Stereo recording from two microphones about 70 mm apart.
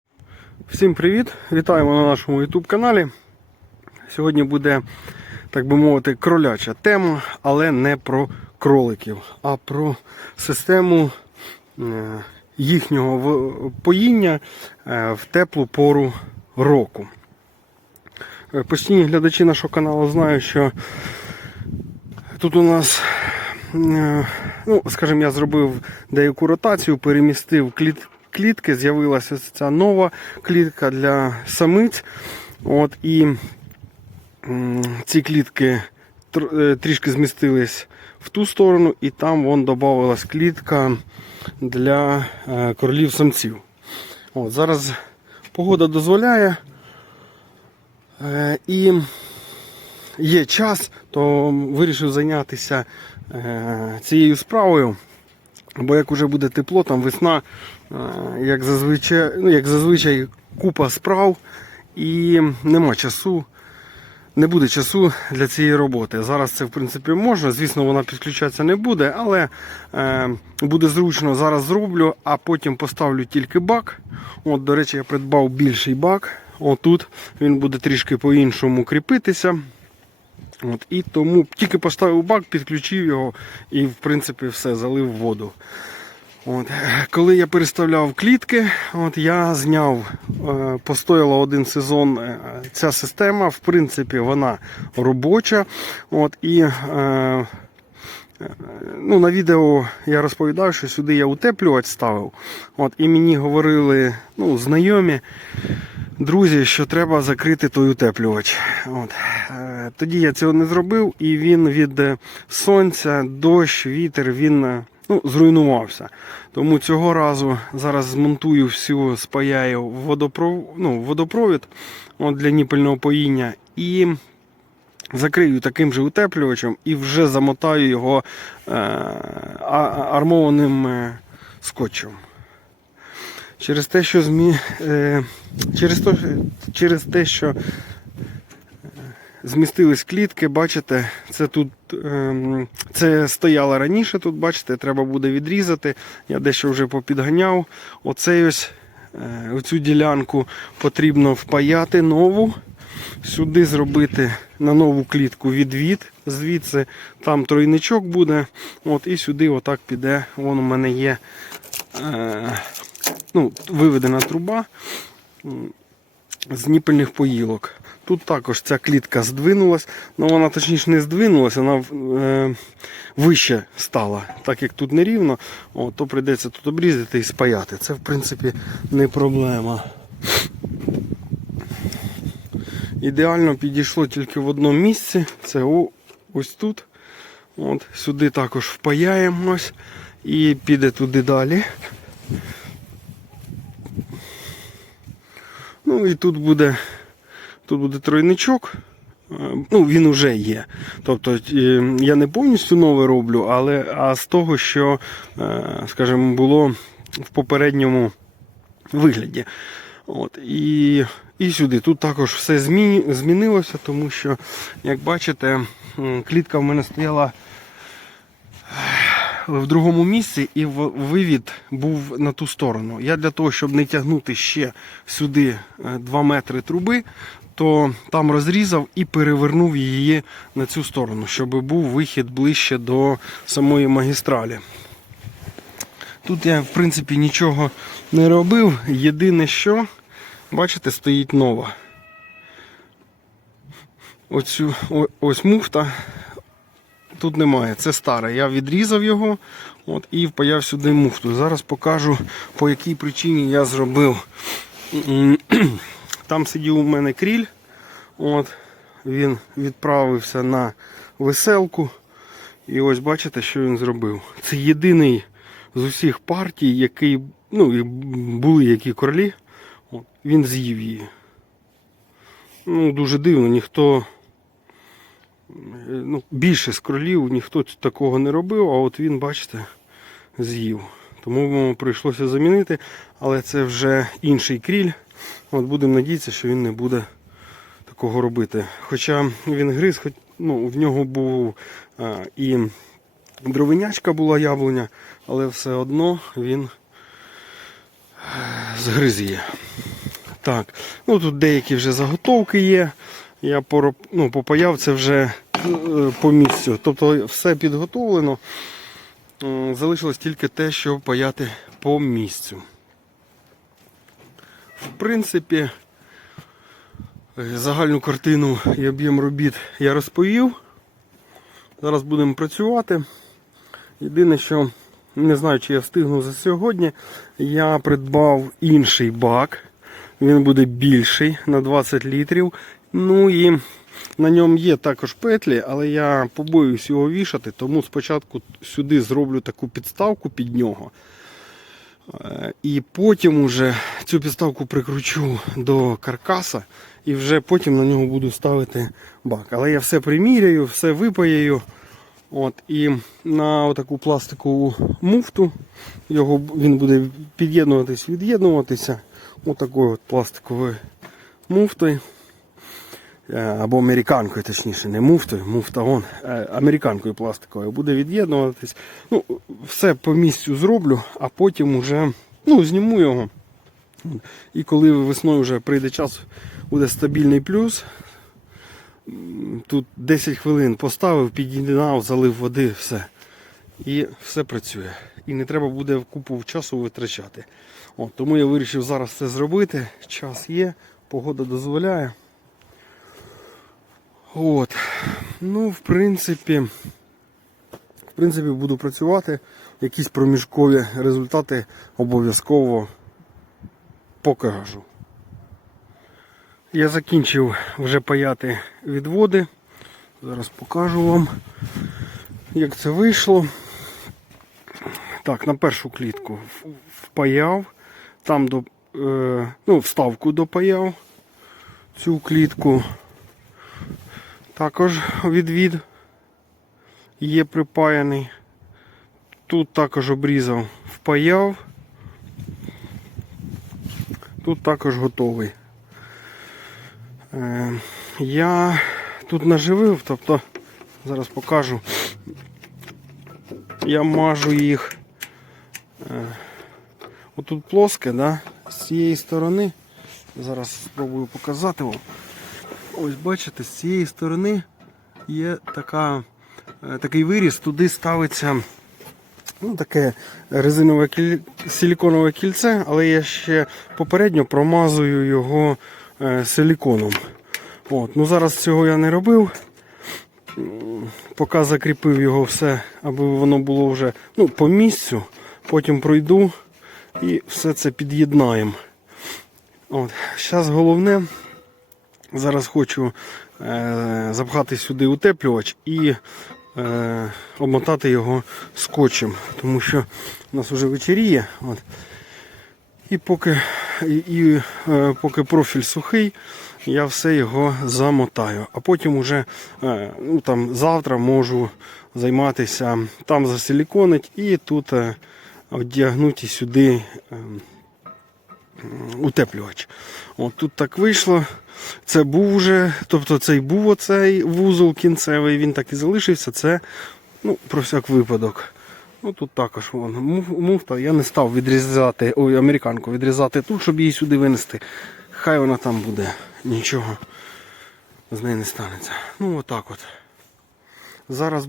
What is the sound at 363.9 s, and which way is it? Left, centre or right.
Speech, right.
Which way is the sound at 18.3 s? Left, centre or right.
Right.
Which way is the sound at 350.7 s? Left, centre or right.
Right.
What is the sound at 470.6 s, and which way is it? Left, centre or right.
Speech, centre.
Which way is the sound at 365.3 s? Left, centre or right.
Right.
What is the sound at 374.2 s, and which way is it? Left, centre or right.
Speech, left.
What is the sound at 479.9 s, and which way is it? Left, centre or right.
Speech, centre.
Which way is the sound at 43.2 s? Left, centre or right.
Right.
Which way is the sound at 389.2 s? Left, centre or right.
Centre.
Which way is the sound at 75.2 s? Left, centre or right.
Centre.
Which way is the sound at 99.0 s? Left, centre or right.
Right.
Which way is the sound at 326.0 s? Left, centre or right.
Right.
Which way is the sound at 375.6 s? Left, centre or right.
Centre.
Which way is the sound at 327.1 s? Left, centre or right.
Right.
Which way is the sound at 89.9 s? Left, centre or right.
Right.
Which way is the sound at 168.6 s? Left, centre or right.
Right.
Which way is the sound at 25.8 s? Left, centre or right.
Right.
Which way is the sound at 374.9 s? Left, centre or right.
Centre.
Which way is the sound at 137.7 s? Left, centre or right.
Right.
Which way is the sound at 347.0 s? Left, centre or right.
Centre.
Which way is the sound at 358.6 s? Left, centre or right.
Right.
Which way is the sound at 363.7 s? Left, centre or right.
Right.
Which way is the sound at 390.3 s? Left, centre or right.
Left.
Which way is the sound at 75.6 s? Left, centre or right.
Right.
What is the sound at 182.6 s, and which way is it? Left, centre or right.
Speech, right.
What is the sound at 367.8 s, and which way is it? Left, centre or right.
Speech, right.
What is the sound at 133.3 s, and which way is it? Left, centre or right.
Speech, right.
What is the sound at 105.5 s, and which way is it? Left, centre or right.
Speech, right.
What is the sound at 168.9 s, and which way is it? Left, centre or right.
Speech, right.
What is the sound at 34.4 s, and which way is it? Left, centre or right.
Speech, right.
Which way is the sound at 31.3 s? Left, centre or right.
Right.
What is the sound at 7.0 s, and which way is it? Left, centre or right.
Speech, centre.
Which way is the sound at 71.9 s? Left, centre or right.
Right.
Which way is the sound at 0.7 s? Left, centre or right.
Centre.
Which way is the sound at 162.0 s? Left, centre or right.
Centre.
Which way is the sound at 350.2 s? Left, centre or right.
Right.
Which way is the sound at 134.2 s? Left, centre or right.
Centre.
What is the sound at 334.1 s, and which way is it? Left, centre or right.
Speech, centre.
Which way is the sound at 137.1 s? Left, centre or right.
Right.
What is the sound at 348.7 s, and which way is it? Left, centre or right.
Speech, right.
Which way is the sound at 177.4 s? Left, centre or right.
Right.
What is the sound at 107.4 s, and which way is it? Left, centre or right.
Speech, right.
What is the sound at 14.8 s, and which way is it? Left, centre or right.
Speech, right.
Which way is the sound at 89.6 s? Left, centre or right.
Right.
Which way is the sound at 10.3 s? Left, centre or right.
Right.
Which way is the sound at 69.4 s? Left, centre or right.
Right.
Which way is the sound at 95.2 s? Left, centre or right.
Right.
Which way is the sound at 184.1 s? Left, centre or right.
Right.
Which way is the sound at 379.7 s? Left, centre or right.
Centre.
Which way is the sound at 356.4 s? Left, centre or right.
Right.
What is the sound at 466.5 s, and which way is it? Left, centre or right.
Speech, right.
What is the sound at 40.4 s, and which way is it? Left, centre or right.
Speech, right.